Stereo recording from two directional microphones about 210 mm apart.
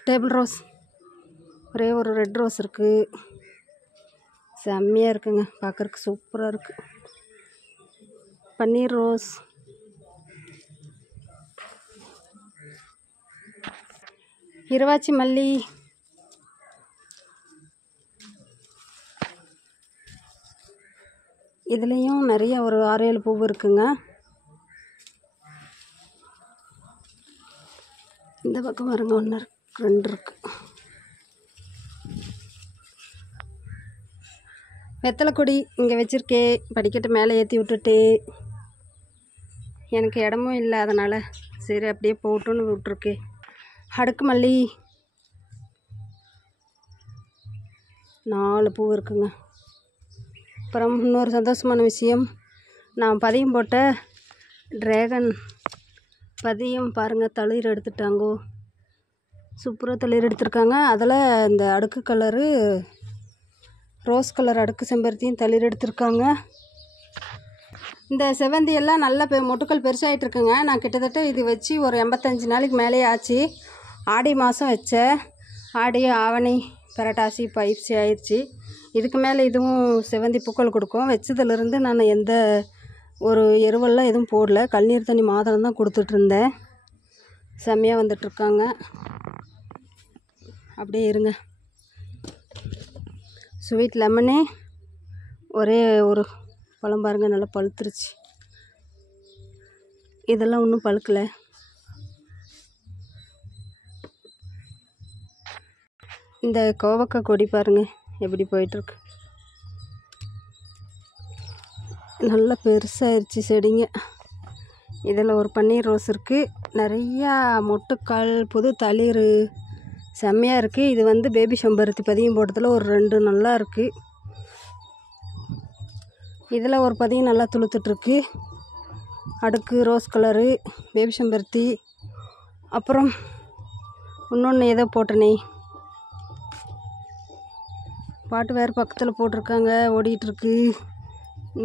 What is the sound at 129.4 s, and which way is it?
Speech, 10° left (ahead or behind).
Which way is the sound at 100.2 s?
Centre (ahead or behind).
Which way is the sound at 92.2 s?
30° left (ahead or behind).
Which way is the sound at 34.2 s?
60° left (ahead or behind).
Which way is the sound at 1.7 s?
10° left (ahead or behind).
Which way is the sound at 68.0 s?
10° left (ahead or behind).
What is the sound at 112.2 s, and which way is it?
Speech, 15° left (ahead or behind).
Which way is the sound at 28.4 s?
20° left (ahead or behind).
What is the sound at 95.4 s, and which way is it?
Speech, 5° left (ahead or behind).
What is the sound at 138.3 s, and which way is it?
Speech, 15° left (ahead or behind).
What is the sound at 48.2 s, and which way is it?
Speech, 10° left (ahead or behind).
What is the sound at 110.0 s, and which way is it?
Music, 5° left (ahead or behind).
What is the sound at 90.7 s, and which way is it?
Speech, 30° left (ahead or behind).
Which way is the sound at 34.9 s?
25° left (ahead or behind).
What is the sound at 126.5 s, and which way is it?
Speech, 10° left (ahead or behind).